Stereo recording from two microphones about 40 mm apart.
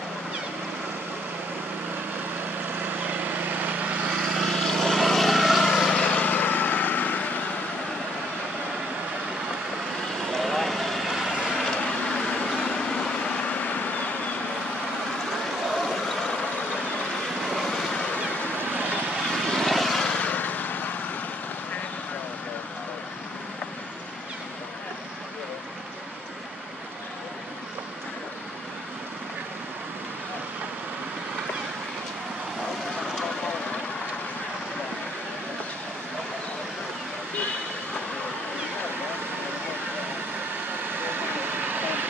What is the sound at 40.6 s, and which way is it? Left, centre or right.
Vehicle, right.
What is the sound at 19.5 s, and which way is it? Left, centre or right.
Vehicle, centre.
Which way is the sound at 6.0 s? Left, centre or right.
Left.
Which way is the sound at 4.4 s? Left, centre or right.
Centre.